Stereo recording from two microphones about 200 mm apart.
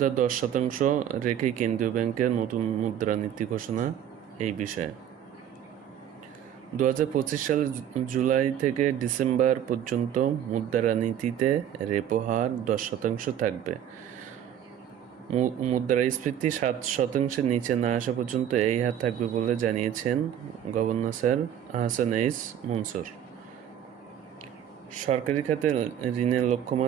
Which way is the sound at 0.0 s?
45° right (ahead or behind).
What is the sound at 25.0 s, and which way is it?
Speech, 30° right (ahead or behind).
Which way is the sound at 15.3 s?
35° right (ahead or behind).